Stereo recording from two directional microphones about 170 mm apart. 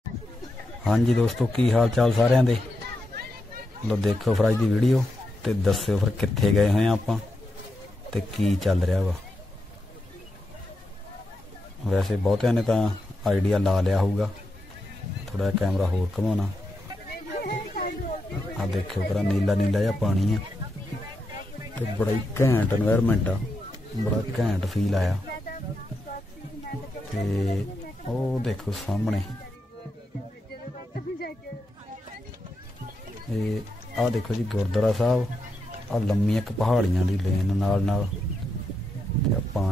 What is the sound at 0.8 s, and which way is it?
Speech, 5° left (ahead or behind).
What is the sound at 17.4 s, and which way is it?
Music, 60° left (ahead or behind).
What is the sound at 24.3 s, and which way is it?
Speech, centre (ahead or behind).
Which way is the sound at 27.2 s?
Centre (ahead or behind).